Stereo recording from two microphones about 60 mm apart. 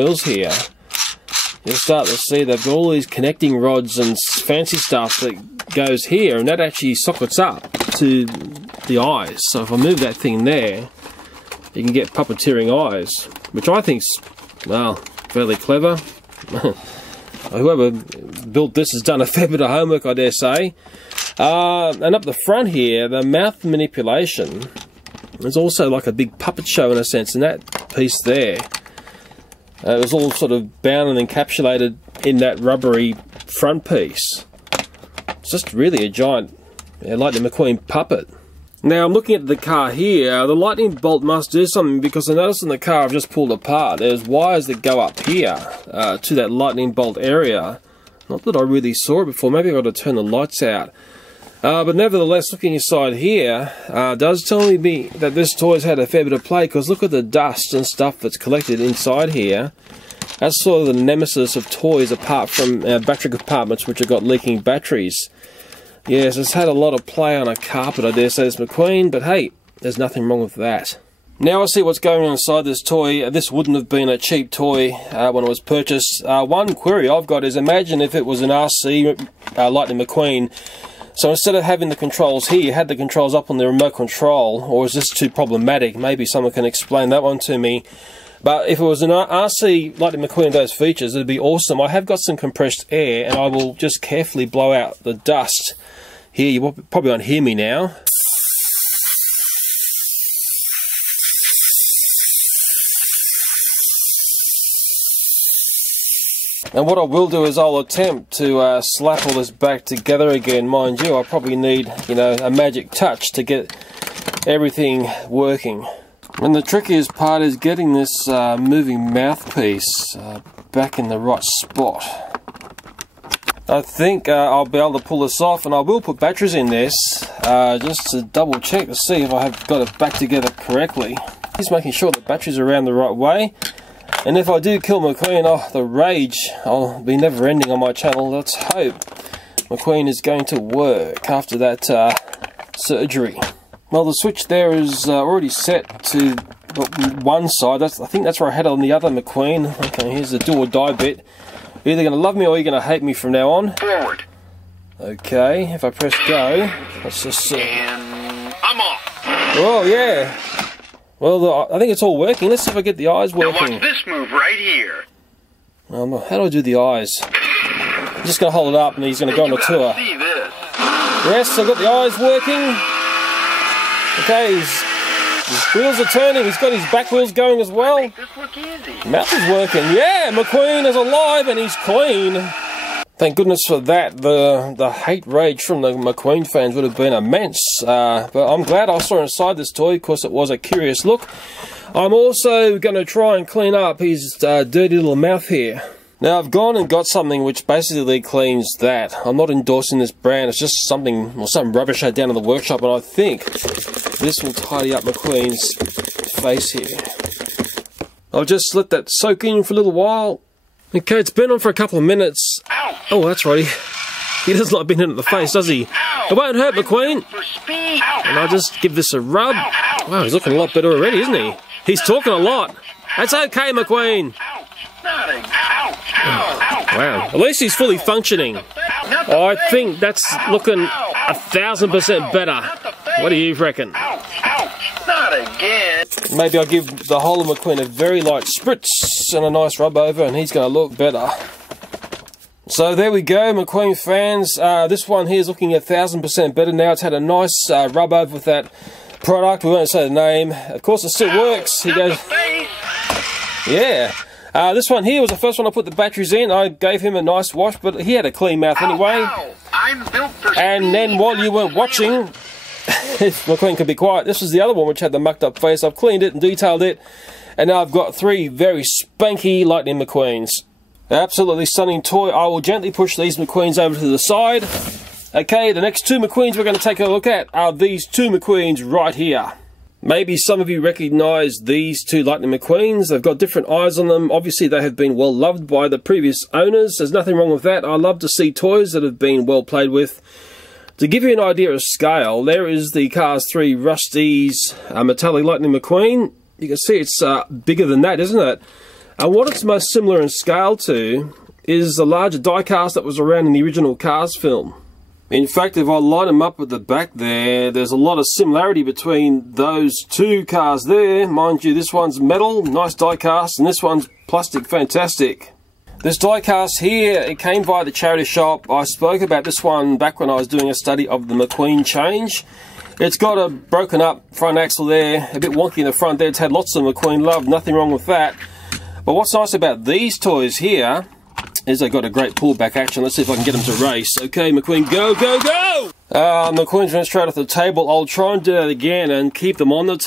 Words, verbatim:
here, you'll start to see they've got all these connecting rods and fancy stuff that goes here, and that actually sockets up to the eyes. So if I move that thing there, you can get puppeteering eyes, which I think's, well, fairly clever. Whoever built this has done a fair bit of homework, I dare say. Uh, and up the front here, the mouth manipulation is also like a big puppet show in a sense, and that piece there, uh, it was all sort of bound and encapsulated in that rubbery front piece. It's just really a giant yeah, Lightning McQueen puppet. Now I'm looking at the car here. The lightning bolt must do something, because I noticed in the car I've just pulled apart, there's wires that go up here uh, to that lightning bolt area. Not that I really saw it before. Maybe I've got to turn the lights out. Uh, but nevertheless, looking inside here uh, does tell me that this toy's had a fair bit of play, because look at the dust and stuff that's collected inside here. That's sort of the nemesis of toys, apart from our battery compartments, which have got leaking batteries. Yes, it's had a lot of play on a carpet, I dare say, this McQueen, but hey, there's nothing wrong with that. Now I see what's going on inside this toy. This wouldn't have been a cheap toy uh, when it was purchased. Uh, one query I've got is, imagine if it was an R C uh, Lightning McQueen. So instead of having the controls here, you had the controls up on the remote control, or is this too problematic? Maybe someone can explain that one to me. But if it was an R C Lightning McQueen with those features, it'd be awesome. I have got some compressed air, and I will just carefully blow out the dust. Here, you probably won't hear me now. And what I will do is I'll attempt to uh, slap all this back together again. Mind you, I probably need, you know, a magic touch to get everything working. And the trickiest part is getting this uh, moving mouthpiece uh, back in the right spot. I think uh, I'll be able to pull this off, and I will put batteries in this uh, just to double check to see if I have got it back together correctly. Just making sure the batteries are around the right way. And if I do kill McQueen, oh, the rage will be never ending on my channel. Let's hope McQueen is going to work after that uh, surgery. Well, the switch there is uh, already set to one side. That's, I think that's where I had it on the other McQueen. Okay, here's the do or die bit. You're either going to love me or you're going to hate me from now on. Forward. Okay, if I press go, let's just see. And I'm off. Oh, yeah. Well, the, I think it's all working. Let's see if I get the eyes working. Now watch this move right here. Um, how do I do the eyes? I'm just going to hold it up and he's going to go on a tour. See this. Yes, I've got the eyes working. Okay, his, his wheels are turning. He's got his back wheels going as well. What is he? Mouth is working. Yeah, McQueen is alive and he's clean. Thank goodness for that. The the hate rage from the McQueen fans would have been immense. Uh, but I'm glad I saw inside this toy because it was a curious look. I'm also going to try and clean up his uh, dirty little mouth here. Now I've gone and got something which basically cleans that. I'm not endorsing this brand, it's just something, well, some rubbish I had down in the workshop, and I think this will tidy up McQueen's face here. I'll just let that soak in for a little while. Okay, it's been on for a couple of minutes. Ow. Oh, that's right. He doesn't like being hit in the face, does he? Ow. It won't hurt, McQueen. And I'll just give this a rub. Wow, he's looking a lot better already, isn't he? He's talking a lot. That's okay, McQueen. Oh, wow, at least he's fully functioning. I think that's looking a thousand percent better. What do you reckon? Not again. Maybe I'll give the whole of McQueen a very light spritz and a nice rub over, and he's going to look better. So there we go, McQueen fans. Uh, this one here is looking a thousand percent better now. It's had a nice uh, rub over with that product. We won't say the name. Of course, it still works. He goes, yeah. Uh, this one here was the first one I put the batteries in. I gave him a nice wash, but he had a clean mouth anyway. Ow, ow. I'm built for and speed. Then while you weren't watching, if McQueen could be quiet, this was the other one which had the mucked up face. I've cleaned it and detailed it, and now I've got three very spanky Lightning McQueens. Absolutely stunning toy. I will gently push these McQueens over to the side. Okay, the next two McQueens we're going to take a look at are these two McQueens right here. Maybe some of you recognise these two Lightning McQueens. They've got different eyes on them. Obviously they have been well loved by the previous owners. There's nothing wrong with that. I love to see toys that have been well played with. To give you an idea of scale, there is the Cars three Rusty's uh, metallic Lightning McQueen. You can see it's uh, bigger than that, isn't it? And what it's most similar in scale to is the larger die-cast that was around in the original Cars film. In fact, if I line them up at the back there, there's a lot of similarity between those two cars there. Mind you, this one's metal, nice die-cast, and this one's plastic, fantastic. This die-cast here, it came via the charity shop. I spoke about this one back when I was doing a study of the McQueen change. It's got a broken up front axle there, a bit wonky in the front there. It's had lots of McQueen love, nothing wrong with that. But what's nice about these toys here is they've got a great pullback action. Let's see if I can get them to race. Okay, McQueen, go, go, go! Uh, McQueen's went straight off the table. I'll try and do that again and keep them on the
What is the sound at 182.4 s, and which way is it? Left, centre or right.
Hair dryer, centre.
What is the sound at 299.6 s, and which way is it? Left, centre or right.
Speech, centre.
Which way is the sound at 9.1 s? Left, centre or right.
Centre.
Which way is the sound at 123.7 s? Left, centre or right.
Centre.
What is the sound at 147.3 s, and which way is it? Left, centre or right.
Speech, centre.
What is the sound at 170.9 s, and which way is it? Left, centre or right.
Vehicle, centre.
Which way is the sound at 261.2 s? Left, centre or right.
Centre.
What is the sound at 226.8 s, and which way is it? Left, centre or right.
Speech, centre.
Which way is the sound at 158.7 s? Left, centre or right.
Centre.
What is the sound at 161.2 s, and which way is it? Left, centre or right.
Speech, centre.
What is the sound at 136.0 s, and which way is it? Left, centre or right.
Speech, centre.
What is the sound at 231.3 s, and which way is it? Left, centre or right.
Speech, centre.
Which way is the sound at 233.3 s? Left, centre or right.
Centre.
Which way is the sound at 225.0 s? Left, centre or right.
Centre.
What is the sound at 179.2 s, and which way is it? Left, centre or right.
Speech, centre.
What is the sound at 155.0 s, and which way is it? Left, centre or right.
Speech, centre.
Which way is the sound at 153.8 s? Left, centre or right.
Centre.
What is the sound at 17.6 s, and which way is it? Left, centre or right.
Speech, centre.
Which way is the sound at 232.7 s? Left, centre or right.
Centre.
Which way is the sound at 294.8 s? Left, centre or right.
Centre.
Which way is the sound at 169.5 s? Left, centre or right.
Centre.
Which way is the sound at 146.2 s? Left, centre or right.
Centre.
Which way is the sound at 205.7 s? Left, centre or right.
Right.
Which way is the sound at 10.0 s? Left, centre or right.
Centre.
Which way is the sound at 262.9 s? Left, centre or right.
Centre.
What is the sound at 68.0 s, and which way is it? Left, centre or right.
Speech, centre.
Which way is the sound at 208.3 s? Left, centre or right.
Centre.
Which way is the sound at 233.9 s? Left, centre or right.
Centre.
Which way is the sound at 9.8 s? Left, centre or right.
Right.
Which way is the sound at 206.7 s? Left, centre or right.
Right.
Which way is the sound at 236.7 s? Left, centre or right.
Centre.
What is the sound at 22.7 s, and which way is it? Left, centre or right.
Speech, centre.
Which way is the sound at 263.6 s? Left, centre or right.
Centre.